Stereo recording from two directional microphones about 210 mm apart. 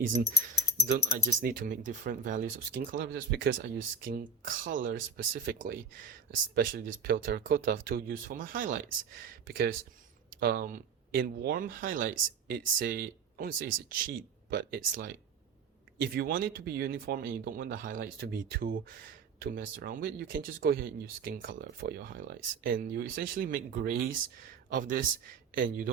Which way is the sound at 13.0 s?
45° right (ahead or behind).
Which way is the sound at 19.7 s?
45° right (ahead or behind).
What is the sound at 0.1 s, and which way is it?
Speech, 40° right (ahead or behind).